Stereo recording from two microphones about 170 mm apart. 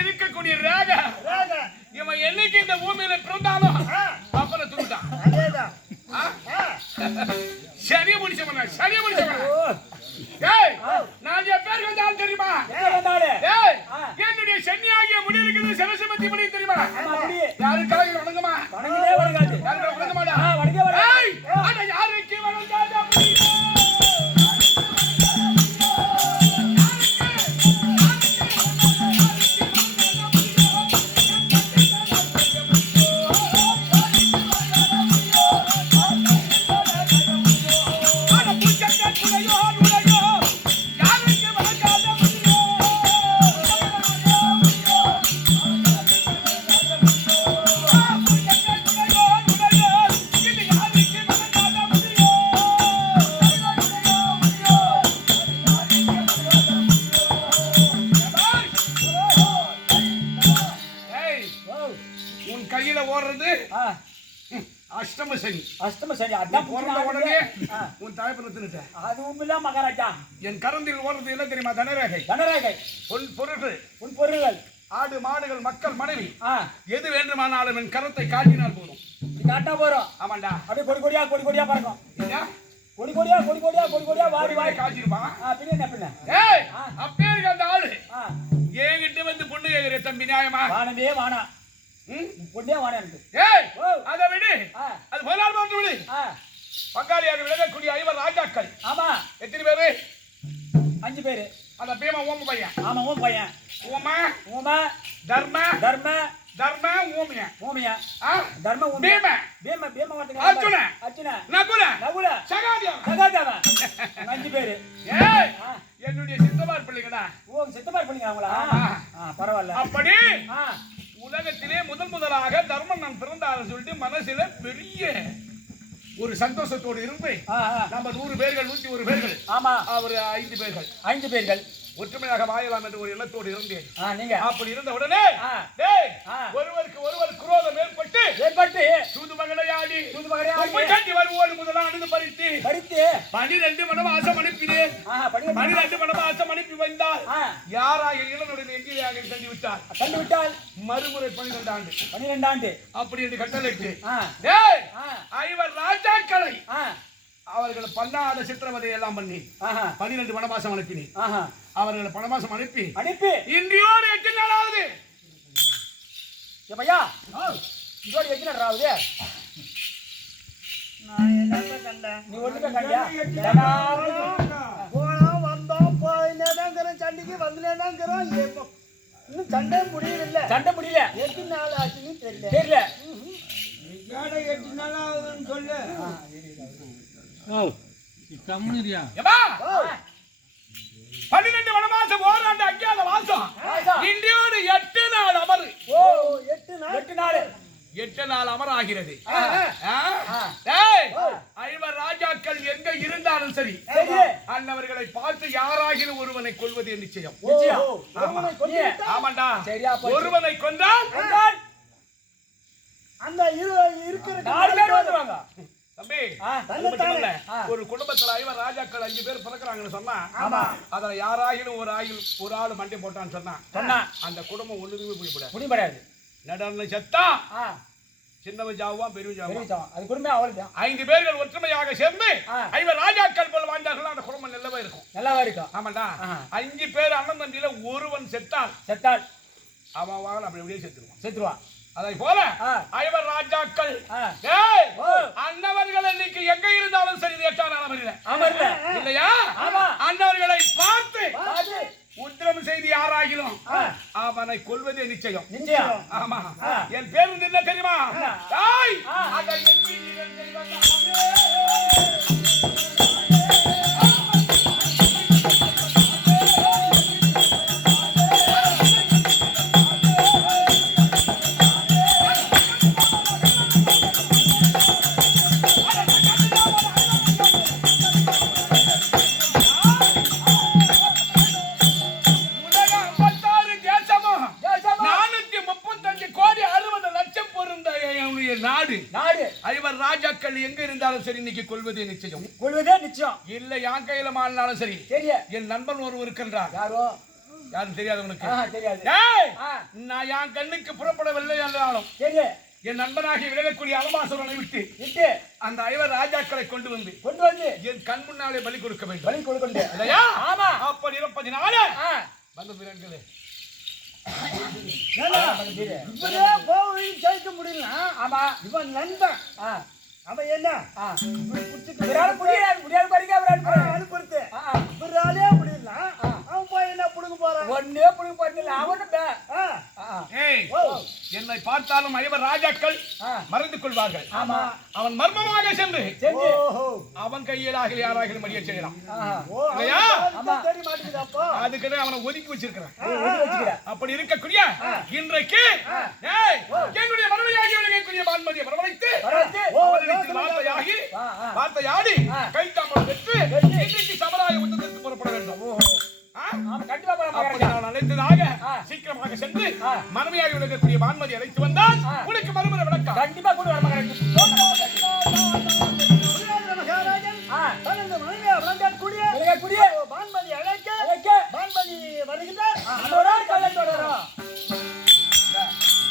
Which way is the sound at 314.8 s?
15° right (ahead or behind).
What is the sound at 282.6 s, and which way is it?
Music, 10° right (ahead or behind).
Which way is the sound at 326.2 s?
15° right (ahead or behind).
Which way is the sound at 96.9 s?
5° right (ahead or behind).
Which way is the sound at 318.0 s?
5° right (ahead or behind).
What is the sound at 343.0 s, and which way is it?
A man's voice, 20° right (ahead or behind).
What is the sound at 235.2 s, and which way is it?
A man's voice, 5° left (ahead or behind).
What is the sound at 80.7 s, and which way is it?
Speech, 20° right (ahead or behind).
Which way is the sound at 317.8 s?
20° right (ahead or behind).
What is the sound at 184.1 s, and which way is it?
A man's voice, 10° left (ahead or behind).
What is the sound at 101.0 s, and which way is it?
Speech, 20° right (ahead or behind).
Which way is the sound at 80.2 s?
5° right (ahead or behind).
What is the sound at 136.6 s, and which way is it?
A man's voice, centre (ahead or behind).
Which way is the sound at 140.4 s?
15° right (ahead or behind).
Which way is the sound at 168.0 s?
5° right (ahead or behind).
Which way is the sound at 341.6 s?
5° right (ahead or behind).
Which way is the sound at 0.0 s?
10° right (ahead or behind).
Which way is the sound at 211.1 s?
25° right (ahead or behind).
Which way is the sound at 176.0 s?
20° right (ahead or behind).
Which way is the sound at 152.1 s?
20° right (ahead or behind).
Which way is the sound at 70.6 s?
15° right (ahead or behind).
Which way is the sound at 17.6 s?
15° right (ahead or behind).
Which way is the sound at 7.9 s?
10° right (ahead or behind).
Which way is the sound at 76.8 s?
5° right (ahead or behind).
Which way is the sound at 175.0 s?
20° right (ahead or behind).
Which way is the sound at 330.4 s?
10° right (ahead or behind).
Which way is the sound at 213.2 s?
25° right (ahead or behind).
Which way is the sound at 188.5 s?
70° left (ahead or behind).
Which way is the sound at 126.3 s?
15° right (ahead or behind).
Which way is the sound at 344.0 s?
5° right (ahead or behind).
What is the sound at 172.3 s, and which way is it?
A man's voice, 10° left (ahead or behind).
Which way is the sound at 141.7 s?
15° right (ahead or behind).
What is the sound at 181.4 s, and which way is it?
Music, 20° right (ahead or behind).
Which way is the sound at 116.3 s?
10° right (ahead or behind).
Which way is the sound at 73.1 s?
5° right (ahead or behind).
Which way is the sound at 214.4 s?
5° left (ahead or behind).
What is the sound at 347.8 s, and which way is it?
A man's voice, 5° right (ahead or behind).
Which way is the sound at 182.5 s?
Centre (ahead or behind).